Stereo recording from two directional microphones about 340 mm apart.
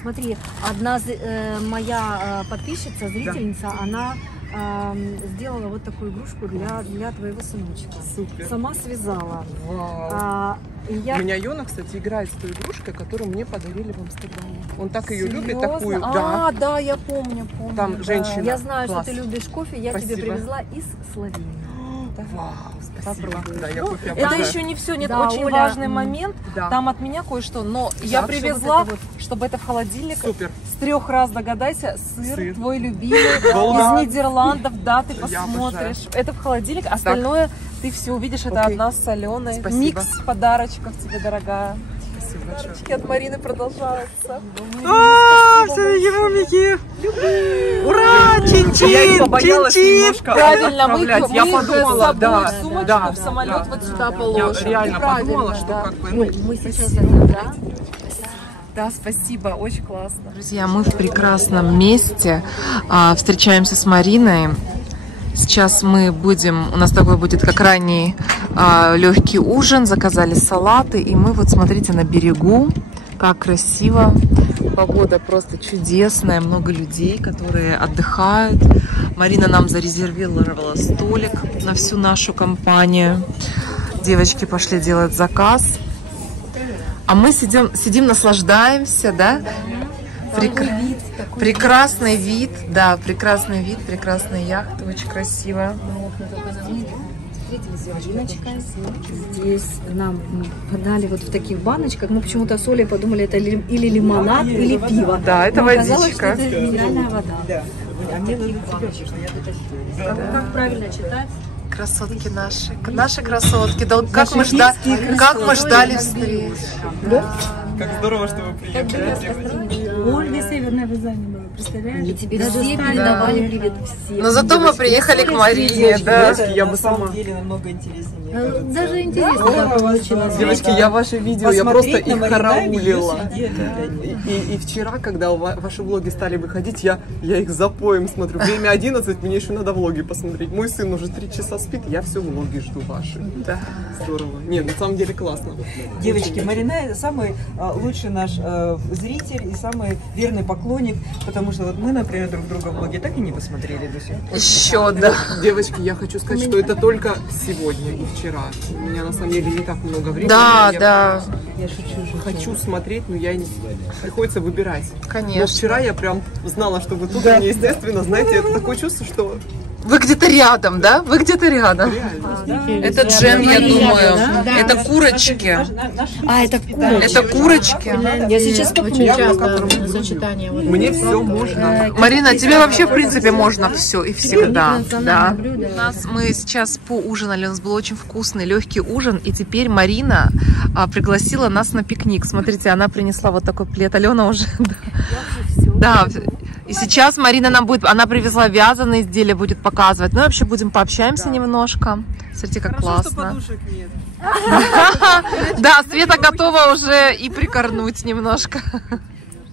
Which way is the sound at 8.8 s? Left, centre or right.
Centre.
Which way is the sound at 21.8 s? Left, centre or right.
Centre.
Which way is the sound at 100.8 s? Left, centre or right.
Left.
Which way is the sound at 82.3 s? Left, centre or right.
Right.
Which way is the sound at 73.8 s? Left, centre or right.
Centre.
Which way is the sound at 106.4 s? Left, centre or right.
Left.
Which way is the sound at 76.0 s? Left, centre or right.
Centre.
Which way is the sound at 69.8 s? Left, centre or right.
Centre.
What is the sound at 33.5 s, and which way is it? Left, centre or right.
Speech, centre.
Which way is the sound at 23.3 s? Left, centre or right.
Centre.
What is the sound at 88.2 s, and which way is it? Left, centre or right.
A woman's voice, centre.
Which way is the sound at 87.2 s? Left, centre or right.
Left.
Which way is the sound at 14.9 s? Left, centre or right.
Centre.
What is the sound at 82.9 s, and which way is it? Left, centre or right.
Speech, centre.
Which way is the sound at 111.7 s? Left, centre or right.
Centre.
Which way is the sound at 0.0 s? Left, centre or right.
Centre.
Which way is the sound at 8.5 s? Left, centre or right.
Centre.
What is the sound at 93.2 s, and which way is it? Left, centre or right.
A woman's voice, centre.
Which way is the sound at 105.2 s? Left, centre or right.
Centre.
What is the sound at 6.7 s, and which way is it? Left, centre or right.
Speech, centre.